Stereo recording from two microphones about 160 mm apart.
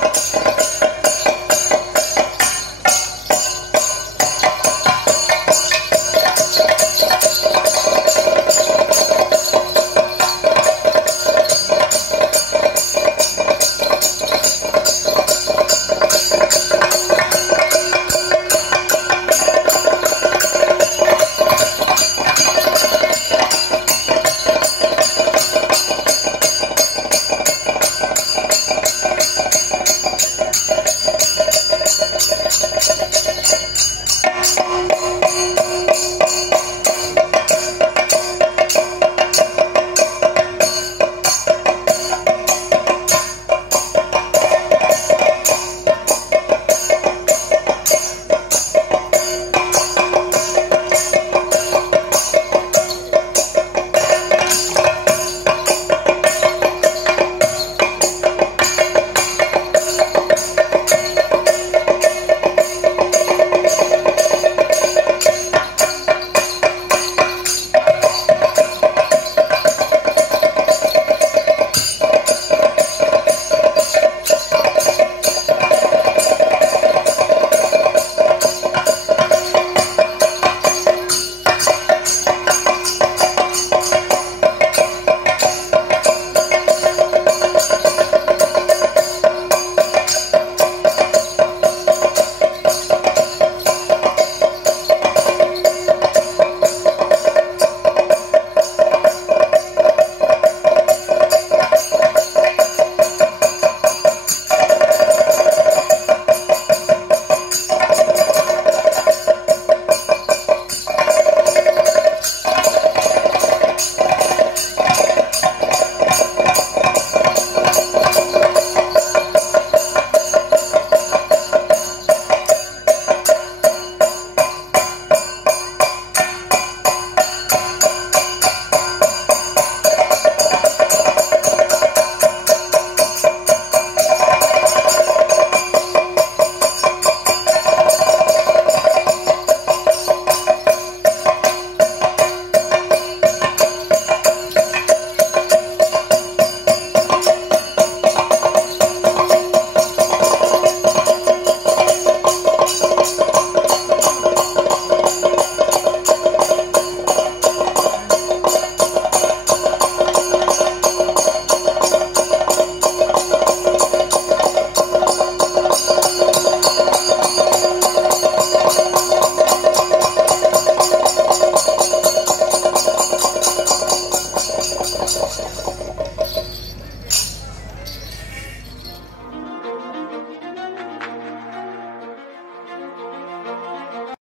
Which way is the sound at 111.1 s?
Centre (ahead or behind).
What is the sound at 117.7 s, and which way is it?
Music, 20° right (ahead or behind).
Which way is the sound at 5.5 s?
45° right (ahead or behind).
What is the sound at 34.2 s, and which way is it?
Music, 40° right (ahead or behind).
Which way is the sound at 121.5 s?
20° left (ahead or behind).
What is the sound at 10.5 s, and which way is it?
Music, 40° right (ahead or behind).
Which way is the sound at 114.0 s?
40° right (ahead or behind).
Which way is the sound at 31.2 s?
40° right (ahead or behind).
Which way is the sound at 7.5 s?
40° right (ahead or behind).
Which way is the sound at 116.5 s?
45° right (ahead or behind).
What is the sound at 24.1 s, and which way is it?
Music, 45° right (ahead or behind).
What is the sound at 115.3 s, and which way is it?
Music, 45° right (ahead or behind).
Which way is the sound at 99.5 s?
15° left (ahead or behind).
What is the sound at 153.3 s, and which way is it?
Music, 20° right (ahead or behind).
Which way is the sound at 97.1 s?
Centre (ahead or behind).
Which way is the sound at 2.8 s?
50° right (ahead or behind).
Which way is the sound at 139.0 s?
20° left (ahead or behind).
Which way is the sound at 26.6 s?
Centre (ahead or behind).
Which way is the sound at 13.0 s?
45° right (ahead or behind).